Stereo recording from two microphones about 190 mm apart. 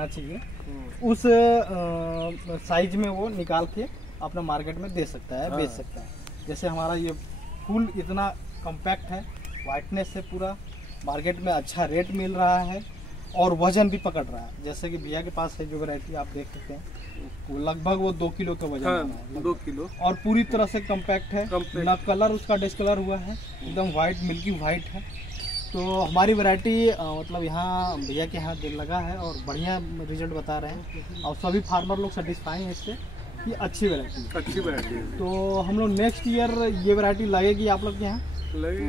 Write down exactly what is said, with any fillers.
चाहिए उस साइज में वो निकाल के अपना मार्केट में दे सकता है, हाँ। बेच सकता है। जैसे हमारा ये फूल इतना कॉम्पैक्ट है, वाइटनेस से पूरा मार्केट में अच्छा रेट मिल रहा है और वजन भी पकड़ रहा है। जैसे कि भैया के पास है जो वैरायटी आप देख सकते हैं, वो लगभग वो दो किलो का वजन, हाँ, है दो किलो और पूरी तरह से कॉम्पैक्ट है। ना कलर उसका डिस्कलर हुआ है, एकदम वाइट मिल्की वाइट है। तो हमारी वैरायटी मतलब यहाँ भैया के यहाँ दिल लगा है और बढ़िया रिजल्ट बता रहे हैं और सभी फार्मर लोग सेटिस्फाई हैं इससे कि अच्छी वैरायटी अच्छी वैरायटी है। तो हम लोग नेक्स्ट ईयर ये वैरायटी लगेगी आप लोग के यहाँ?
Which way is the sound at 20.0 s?
35° left (ahead or behind).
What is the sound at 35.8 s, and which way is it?
Speech, 20° left (ahead or behind).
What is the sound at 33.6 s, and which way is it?
Speech, 20° left (ahead or behind).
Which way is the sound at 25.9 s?
20° left (ahead or behind).